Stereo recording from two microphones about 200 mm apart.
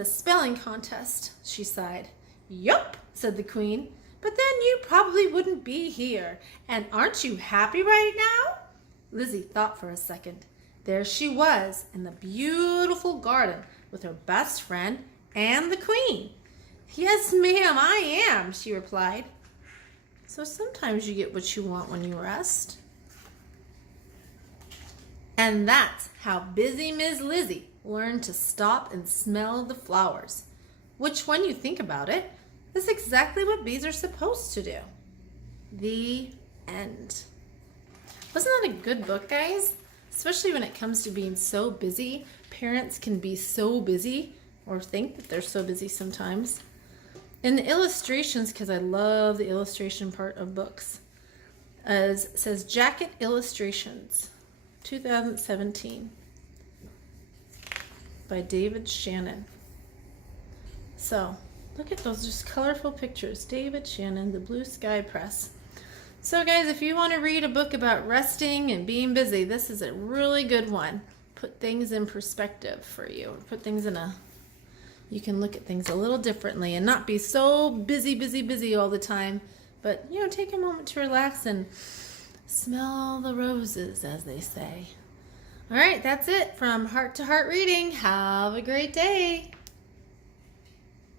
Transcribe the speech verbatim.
"The spelling contest," she sighed. "Yup," said the Queen, "but then you probably wouldn't be here. And aren't you happy right now?" Lizzie thought for a second. There she was in the beautiful garden with her best friend and the Queen. "Yes, ma'am, I am," she replied. So sometimes you get what you want when you rest. And that's how busy Miss Lizzie learned to stop and smell the flowers, which, when you think about it, is exactly what bees are supposed to do. The end. Wasn't that a good book, guys? Especially when it comes to being so busy. Parents can be so busy, or think that they're so busy sometimes. In the illustrations, because I love the illustration part of books, as it says Jacket Illustrations, two thousand seventeen, by David Shannon. So look at those just colorful pictures. David Shannon, the Blue Sky Press. So guys, if you want to read a book about resting and being busy, this is a really good one. Put things in perspective for you. Put things in a, you can look at things a little differently and not be so busy, busy, busy all the time. But, you know, take a moment to relax and smell the roses, as they say. All right, that's it from Heart to Heart Reading. Have a great day.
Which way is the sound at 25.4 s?
50° right (ahead or behind).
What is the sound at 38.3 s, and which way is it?
A woman's voice, 55° right (ahead or behind).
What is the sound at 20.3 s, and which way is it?
A woman's voice, 55° right (ahead or behind).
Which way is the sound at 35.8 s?
55° right (ahead or behind).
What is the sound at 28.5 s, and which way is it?
A woman's voice, 55° right (ahead or behind).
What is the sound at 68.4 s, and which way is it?
A woman's voice, 55° right (ahead or behind).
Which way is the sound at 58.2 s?
55° right (ahead or behind).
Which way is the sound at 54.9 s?
55° right (ahead or behind).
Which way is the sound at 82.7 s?
45° right (ahead or behind).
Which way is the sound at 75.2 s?
40° right (ahead or behind).